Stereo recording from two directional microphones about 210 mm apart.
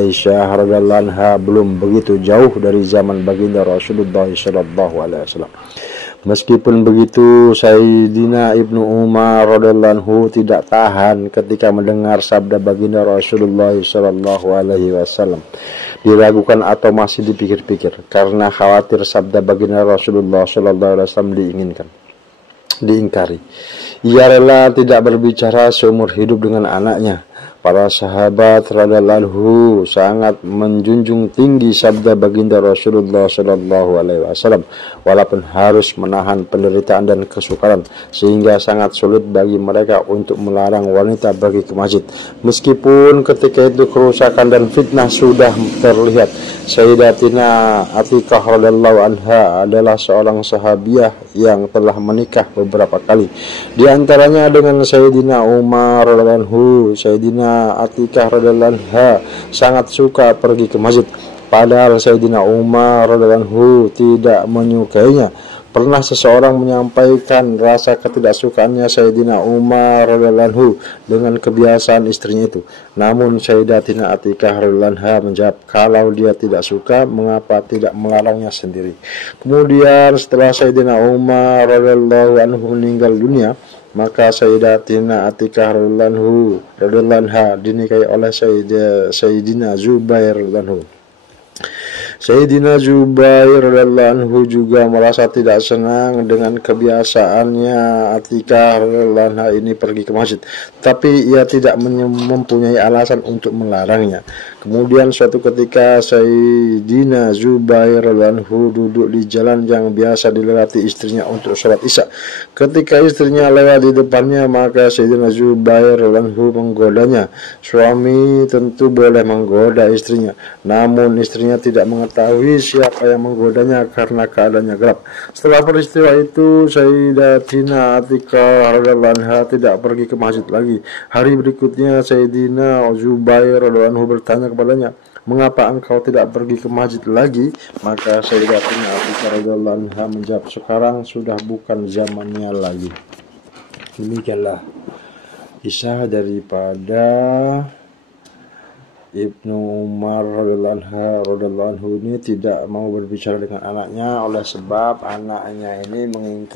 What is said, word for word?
Aisyah radhiyallahu anha belum begitu jauh dari zaman baginda Rasulullah sallallahu alaihi wasallam. Meskipun begitu, Sayyidina Ibnu Umar radhiyallahu anhu tidak tahan ketika mendengar sabda baginda Rasulullah sallallahu alaihi wasallam. Diragukan atau masih dipikir-pikir karena khawatir sabda baginda Rasulullah sallallahu alaihi wasallam diinginkan, diingkari. Ia rela tidak berbicara seumur hidup dengan anaknya. Para sahabat radhiyallahu anhu sangat menjunjung tinggi sabda baginda Rasulullah sallallahu alaihi wasallam walaupun harus menahan penderitaan dan kesukaran, sehingga sangat sulit bagi mereka untuk melarang wanita pergi ke masjid. Meskipun ketika itu kerusakan dan fitnah sudah terlihat. Sayyidatina Atikah radhiyallahu anha adalah seorang sahabiah yang telah menikah beberapa kali. Di antaranya dengan Sayyidina Umar radhiyallahu anhu. Sayyidina Atikah radhiyallahu anha sangat suka pergi ke masjid, padahal Sayyidina Umar radhiyallahu anhu tidak menyukainya. Pernah seseorang menyampaikan rasa ketidaksukaannya Sayyidina Umar radhiyallahu anhu dengan kebiasaan istrinya itu. Namun Sayyidatina Atikah radhiyallahu anha menjawab, kalau dia tidak suka, mengapa tidak melarangnya sendiri. Kemudian setelah Sayyidina Umar radhiyallahu anhu meninggal dunia, maka Sayyidatina Atikah radhiyallahu anha dinikahi oleh Sayyidina Zubair radhiyallahu anhu. Sayyidina Zubair radhiyallahu anhu juga merasa tidak senang dengan kebiasaannya Atikah radhiyallahu anha ini pergi ke masjid, tapi ia tidak mempunyai alasan untuk melarangnya. Kemudian suatu ketika Sayyidina Zubair radhiyallahu anhu duduk di jalan yang biasa dilewati istrinya untuk sholat isya. Ketika istrinya lewat di depannya, maka Sayyidina Zubair radhiyallahu anhu menggodanya. Suami tentu boleh menggoda istrinya, namun istrinya tidak mengetahui siapa yang menggodanya karena keadaannya gelap. Setelah peristiwa itu, Sayyidatina Atikah radhiyallahu anha tidak pergi ke masjid lagi. Hari berikutnya Sayyidina Zubair radhiyallahu anhu bertanya kepadanya, mengapa engkau tidak pergi ke masjid lagi? Maka Sayyidatina Atikah radhiyallahu anha menjawab, sekarang sudah bukan zamannya lagi. Demikianlah kisah daripada Ibnu Umar radhiyallahu anhu ini tidak mau berbicara dengan anaknya oleh sebab anaknya ini mengingkari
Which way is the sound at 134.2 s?
55° left (ahead or behind).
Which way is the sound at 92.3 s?
40° left (ahead or behind).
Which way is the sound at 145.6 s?
35° left (ahead or behind).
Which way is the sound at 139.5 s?
30° left (ahead or behind).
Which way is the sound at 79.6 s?
40° left (ahead or behind).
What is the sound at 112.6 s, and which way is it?
A man's voice, 45° left (ahead or behind).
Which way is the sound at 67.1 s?
30° left (ahead or behind).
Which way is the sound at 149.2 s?
40° left (ahead or behind).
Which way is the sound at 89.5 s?
40° left (ahead or behind).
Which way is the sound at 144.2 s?
30° left (ahead or behind).